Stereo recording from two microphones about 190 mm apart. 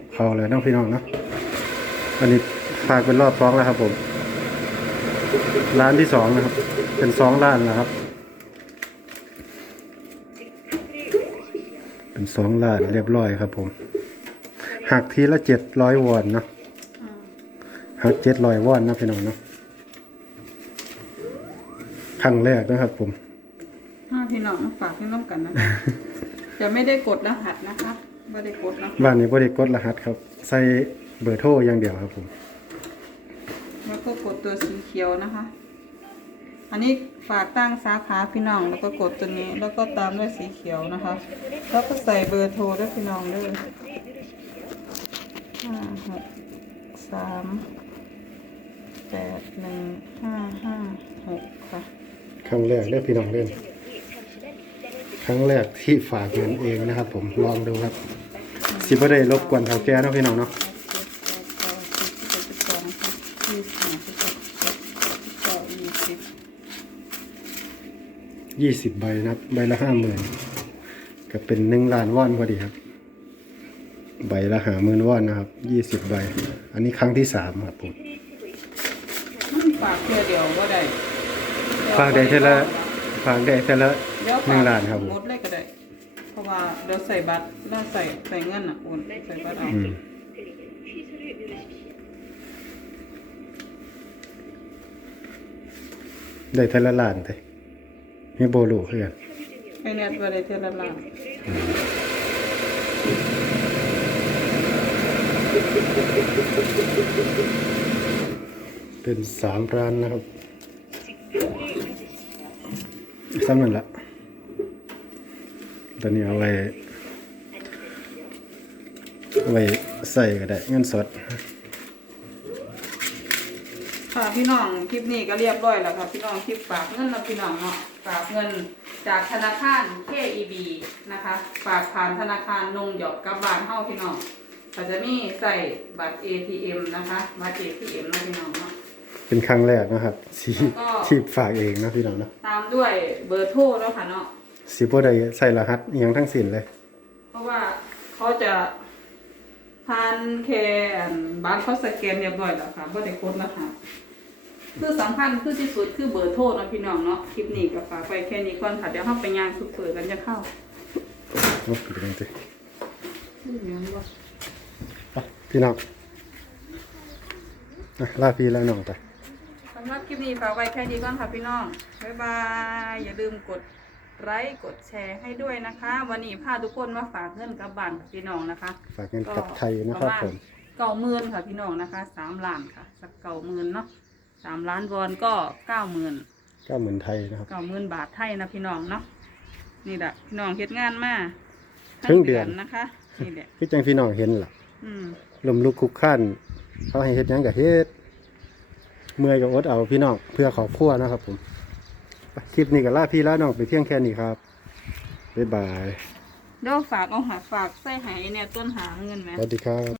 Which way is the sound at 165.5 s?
15° left (ahead or behind).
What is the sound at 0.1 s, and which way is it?
Speech, 5° left (ahead or behind).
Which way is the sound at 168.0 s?
15° left (ahead or behind).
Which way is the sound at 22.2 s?
10° left (ahead or behind).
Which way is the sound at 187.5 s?
15° right (ahead or behind).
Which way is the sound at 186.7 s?
25° left (ahead or behind).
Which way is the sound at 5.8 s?
5° left (ahead or behind).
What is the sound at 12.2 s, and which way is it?
Speech, 10° left (ahead or behind).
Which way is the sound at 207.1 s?
30° left (ahead or behind).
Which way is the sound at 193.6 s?
25° left (ahead or behind).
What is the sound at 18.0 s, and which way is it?
Speech, 15° left (ahead or behind).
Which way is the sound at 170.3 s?
Centre (ahead or behind).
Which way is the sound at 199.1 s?
30° left (ahead or behind).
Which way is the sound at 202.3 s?
15° left (ahead or behind).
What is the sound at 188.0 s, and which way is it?
Speech, centre (ahead or behind).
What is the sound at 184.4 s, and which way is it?
A woman's voice, centre (ahead or behind).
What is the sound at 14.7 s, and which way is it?
Speech, 5° left (ahead or behind).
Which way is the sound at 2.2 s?
5° left (ahead or behind).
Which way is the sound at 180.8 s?
20° right (ahead or behind).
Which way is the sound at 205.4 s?
5° left (ahead or behind).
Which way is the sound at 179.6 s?
20° left (ahead or behind).